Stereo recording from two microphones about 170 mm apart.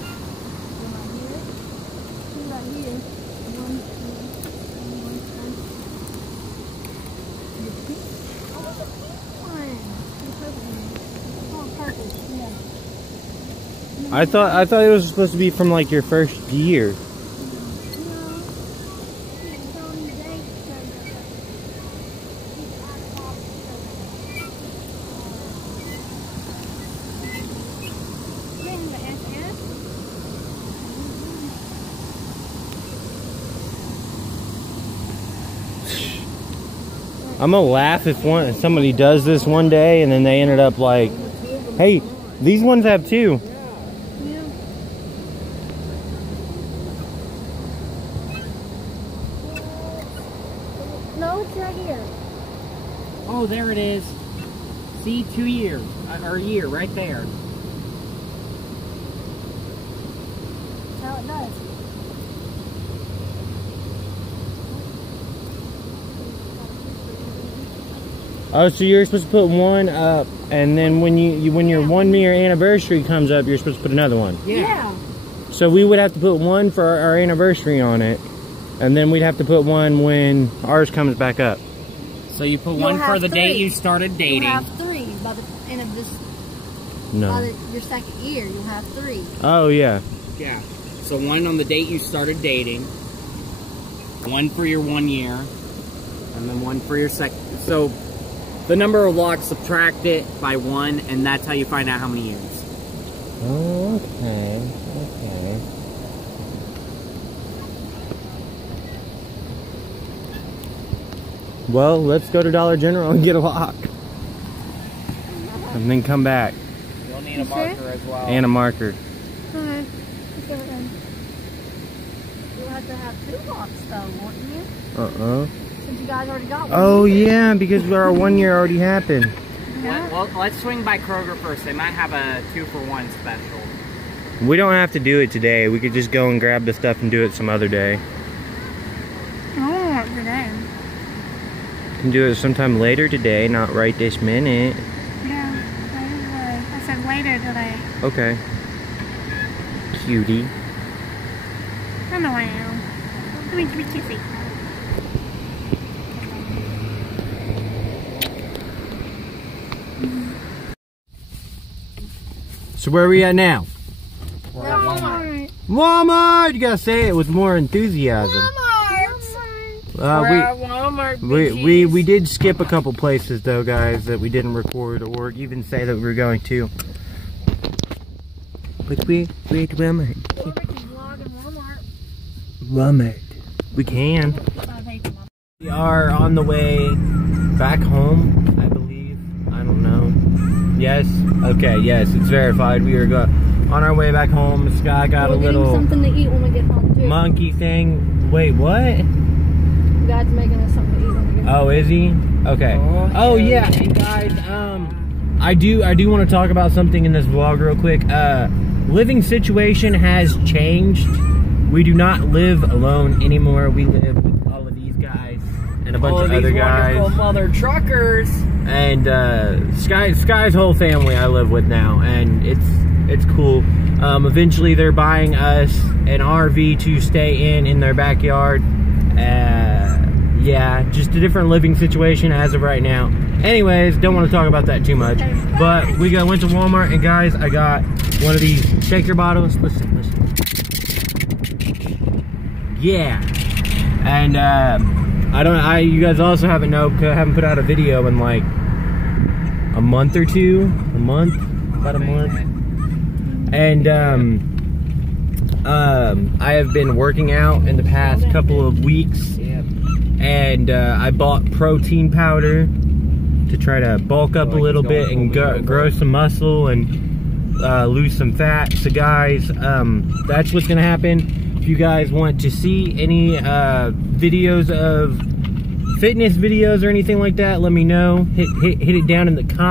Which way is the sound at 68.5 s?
30° left (ahead or behind).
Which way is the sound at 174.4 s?
Centre (ahead or behind).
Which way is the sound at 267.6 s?
Centre (ahead or behind).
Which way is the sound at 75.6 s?
30° left (ahead or behind).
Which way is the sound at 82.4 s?
30° left (ahead or behind).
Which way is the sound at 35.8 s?
Centre (ahead or behind).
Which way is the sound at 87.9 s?
25° left (ahead or behind).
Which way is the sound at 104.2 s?
30° right (ahead or behind).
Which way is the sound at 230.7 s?
10° left (ahead or behind).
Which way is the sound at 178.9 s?
25° right (ahead or behind).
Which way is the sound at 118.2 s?
Centre (ahead or behind).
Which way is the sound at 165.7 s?
Centre (ahead or behind).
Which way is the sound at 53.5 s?
40° left (ahead or behind).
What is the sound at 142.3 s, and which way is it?
Speech, 30° right (ahead or behind).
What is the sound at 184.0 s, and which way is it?
Speech, 10° right (ahead or behind).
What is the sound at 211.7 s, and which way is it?
Speech, 10° left (ahead or behind).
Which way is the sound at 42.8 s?
5° right (ahead or behind).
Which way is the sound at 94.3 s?
55° left (ahead or behind).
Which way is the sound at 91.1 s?
65° left (ahead or behind).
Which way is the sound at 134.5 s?
40° right (ahead or behind).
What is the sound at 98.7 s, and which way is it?
Speech, 5° right (ahead or behind).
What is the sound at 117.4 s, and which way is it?
Speech, 10° left (ahead or behind).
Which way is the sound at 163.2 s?
Centre (ahead or behind).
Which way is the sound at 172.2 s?
25° right (ahead or behind).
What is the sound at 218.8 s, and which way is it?
Speech, 5° left (ahead or behind).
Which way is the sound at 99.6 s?
10° left (ahead or behind).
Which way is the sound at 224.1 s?
10° left (ahead or behind).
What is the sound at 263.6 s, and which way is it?
Speech, 10° left (ahead or behind).